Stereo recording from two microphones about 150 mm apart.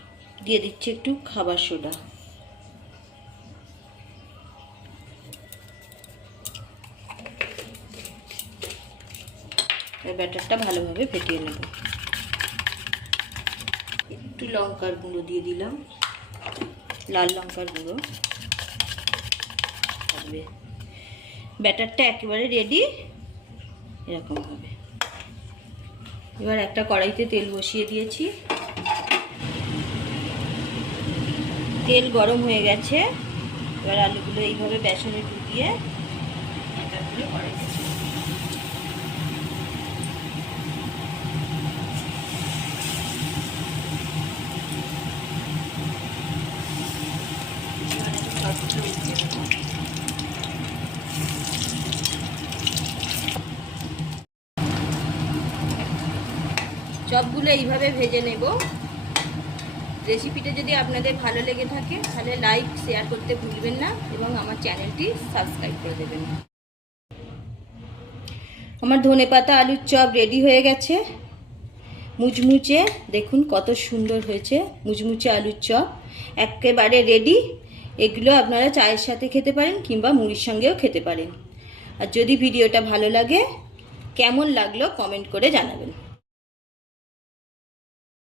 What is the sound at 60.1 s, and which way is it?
A woman's voice, 90° right.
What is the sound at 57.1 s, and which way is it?
Speech, 90° right.